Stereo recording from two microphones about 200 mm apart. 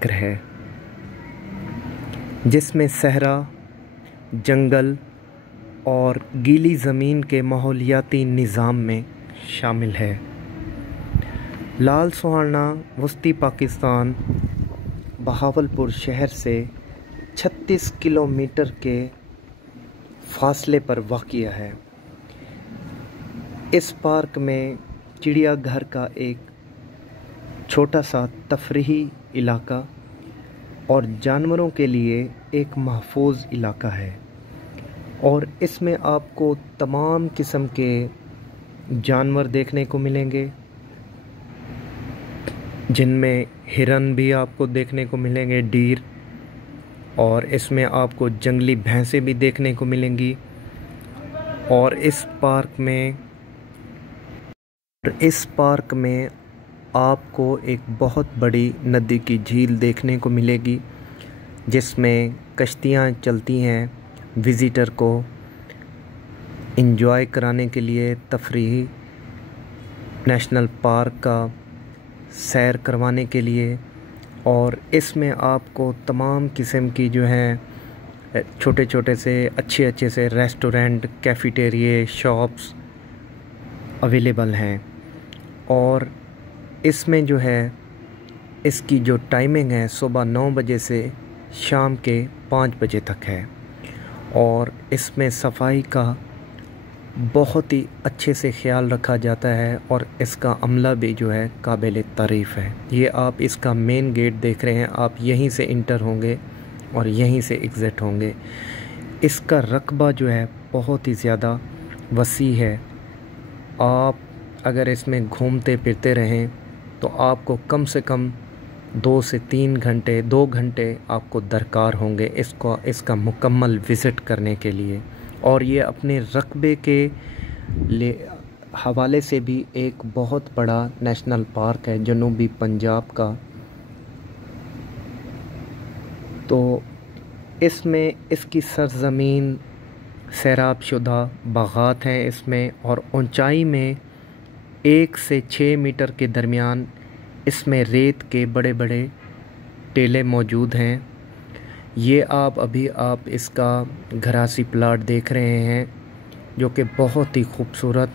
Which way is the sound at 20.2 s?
25° left (ahead or behind).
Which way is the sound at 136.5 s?
30° left (ahead or behind).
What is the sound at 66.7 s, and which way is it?
A man's voice, 30° left (ahead or behind).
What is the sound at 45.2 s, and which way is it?
A man's voice, 25° left (ahead or behind).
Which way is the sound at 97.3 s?
30° left (ahead or behind).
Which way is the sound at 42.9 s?
30° left (ahead or behind).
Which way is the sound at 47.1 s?
30° left (ahead or behind).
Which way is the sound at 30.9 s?
35° left (ahead or behind).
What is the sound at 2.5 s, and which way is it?
Speech, 30° left (ahead or behind).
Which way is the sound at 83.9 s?
35° left (ahead or behind).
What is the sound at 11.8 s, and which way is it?
Speech, 30° left (ahead or behind).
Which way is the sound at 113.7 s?
25° left (ahead or behind).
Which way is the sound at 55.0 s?
35° left (ahead or behind).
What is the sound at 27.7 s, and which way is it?
Speech, 35° left (ahead or behind).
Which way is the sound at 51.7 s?
30° left (ahead or behind).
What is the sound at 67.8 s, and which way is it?
Speech, 30° left (ahead or behind).